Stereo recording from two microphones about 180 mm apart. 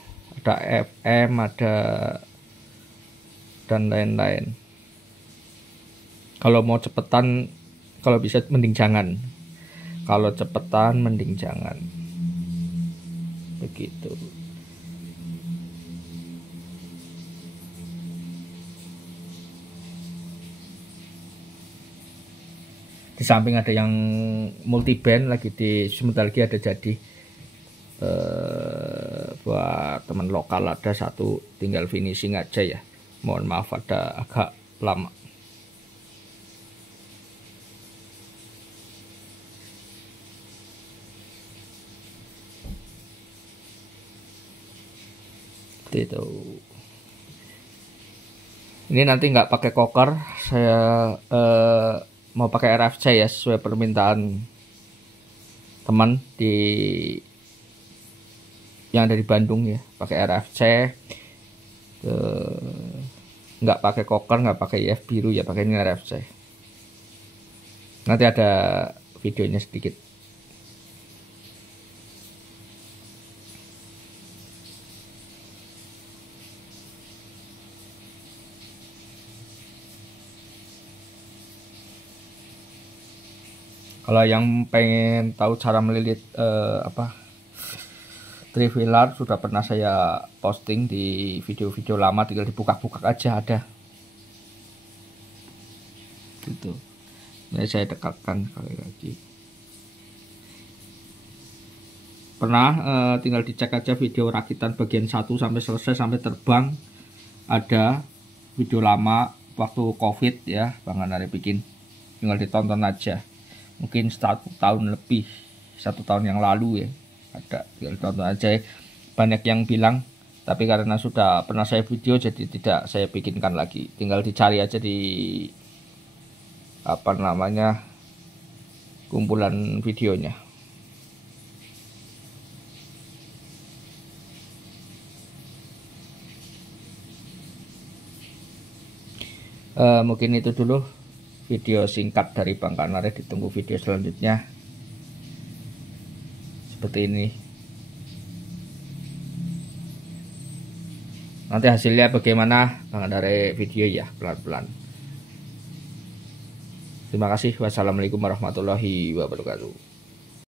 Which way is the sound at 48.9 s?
15° right (ahead or behind).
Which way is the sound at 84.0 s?
15° right (ahead or behind).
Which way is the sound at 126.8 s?
10° right (ahead or behind).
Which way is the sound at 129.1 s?
10° right (ahead or behind).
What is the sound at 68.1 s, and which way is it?
Speech, 10° right (ahead or behind).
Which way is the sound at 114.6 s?
10° right (ahead or behind).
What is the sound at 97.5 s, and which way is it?
Speech, 5° right (ahead or behind).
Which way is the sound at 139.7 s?
15° right (ahead or behind).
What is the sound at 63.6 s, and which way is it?
Speech, 15° right (ahead or behind).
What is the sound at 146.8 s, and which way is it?
Speech, 15° right (ahead or behind).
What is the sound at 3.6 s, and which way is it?
Speech, 10° right (ahead or behind).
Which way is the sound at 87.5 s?
10° right (ahead or behind).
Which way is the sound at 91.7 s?
10° right (ahead or behind).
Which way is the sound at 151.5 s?
15° right (ahead or behind).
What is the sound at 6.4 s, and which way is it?
Speech, 10° right (ahead or behind).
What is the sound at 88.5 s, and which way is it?
Speech, 10° right (ahead or behind).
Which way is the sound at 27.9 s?
15° right (ahead or behind).